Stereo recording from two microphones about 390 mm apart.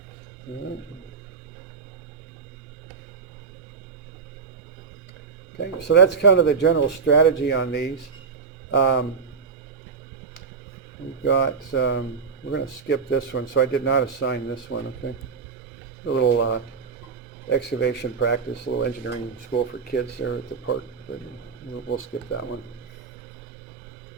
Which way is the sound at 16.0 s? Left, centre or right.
Left.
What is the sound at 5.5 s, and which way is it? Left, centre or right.
Speech, left.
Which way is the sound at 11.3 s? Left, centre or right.
Left.